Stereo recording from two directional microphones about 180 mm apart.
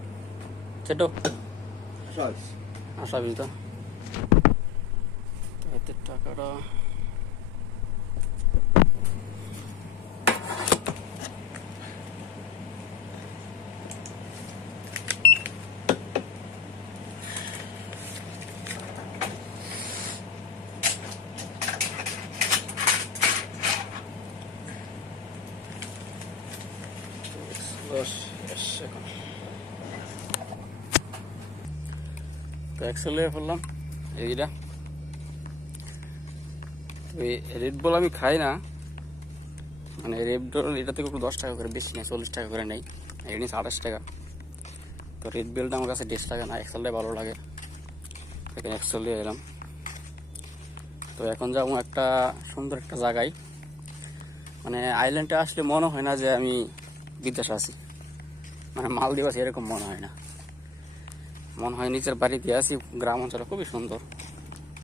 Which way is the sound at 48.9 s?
10° right (ahead or behind).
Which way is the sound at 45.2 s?
10° right (ahead or behind).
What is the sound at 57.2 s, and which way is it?
Speech, 10° right (ahead or behind).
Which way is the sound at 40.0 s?
20° right (ahead or behind).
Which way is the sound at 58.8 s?
15° right (ahead or behind).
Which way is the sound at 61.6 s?
10° right (ahead or behind).